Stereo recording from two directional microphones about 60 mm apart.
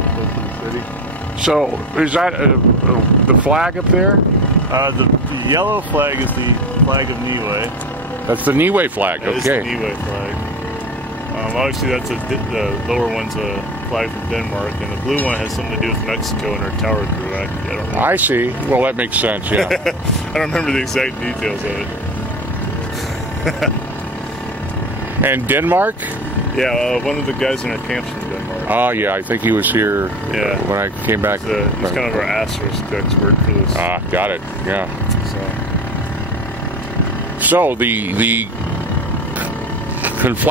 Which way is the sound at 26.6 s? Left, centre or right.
Centre.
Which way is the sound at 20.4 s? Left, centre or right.
Centre.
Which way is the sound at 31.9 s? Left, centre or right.
Centre.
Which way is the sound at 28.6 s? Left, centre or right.
Right.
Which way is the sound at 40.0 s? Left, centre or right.
Right.